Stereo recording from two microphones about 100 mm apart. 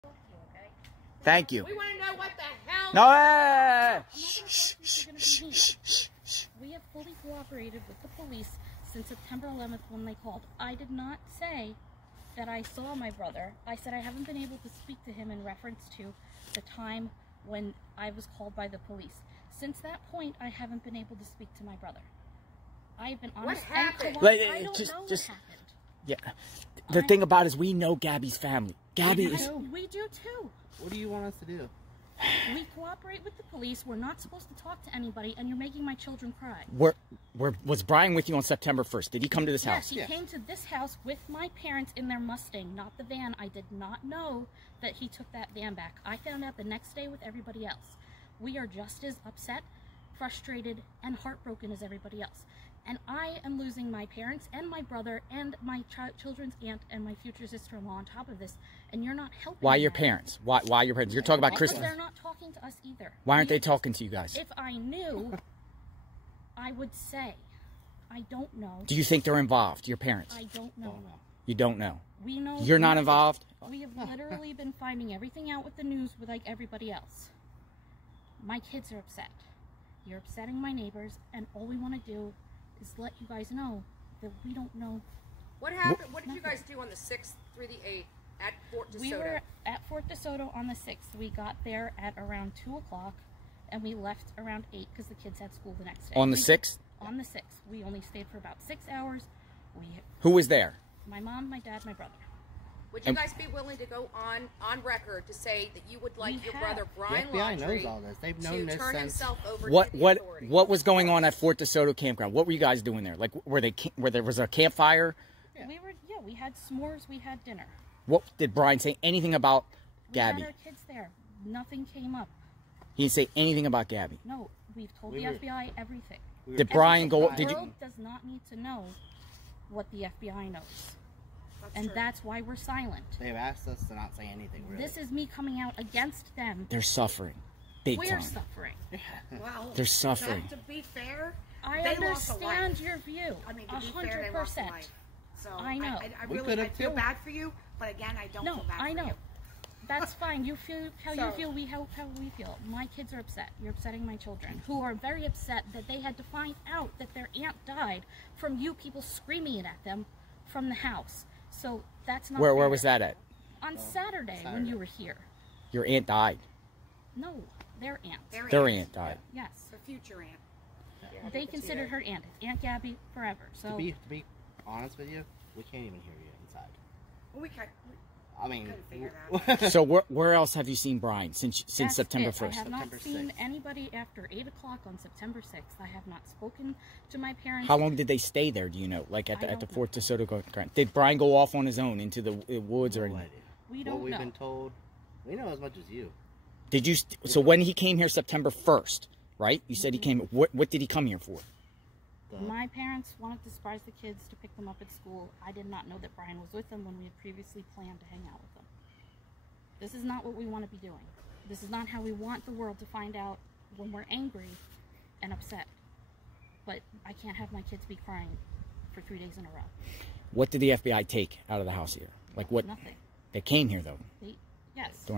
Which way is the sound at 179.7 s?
80° right.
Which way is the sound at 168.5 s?
55° right (ahead or behind).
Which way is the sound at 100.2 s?
70° right (ahead or behind).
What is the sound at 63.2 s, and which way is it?
Speech, 60° right (ahead or behind).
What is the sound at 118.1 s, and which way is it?
Speech, 45° right (ahead or behind).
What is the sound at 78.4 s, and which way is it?
A woman's voice, 40° right (ahead or behind).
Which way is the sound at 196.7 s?
90° right.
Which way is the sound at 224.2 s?
35° right (ahead or behind).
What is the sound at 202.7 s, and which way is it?
Speech, 30° right (ahead or behind).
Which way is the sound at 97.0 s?
35° right (ahead or behind).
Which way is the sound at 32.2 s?
70° right (ahead or behind).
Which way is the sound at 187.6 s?
80° right.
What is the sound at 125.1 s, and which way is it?
Speech, 30° right (ahead or behind).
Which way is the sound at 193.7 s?
30° right (ahead or behind).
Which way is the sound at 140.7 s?
5° left (ahead or behind).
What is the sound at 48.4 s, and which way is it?
A woman's voice, 40° right (ahead or behind).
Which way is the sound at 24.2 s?
50° right (ahead or behind).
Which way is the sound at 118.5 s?
60° right (ahead or behind).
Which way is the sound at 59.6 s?
65° right (ahead or behind).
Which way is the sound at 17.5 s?
35° right (ahead or behind).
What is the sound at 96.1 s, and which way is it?
Speech, 60° right (ahead or behind).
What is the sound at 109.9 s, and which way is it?
Speech, 90° right.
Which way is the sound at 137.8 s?
90° right.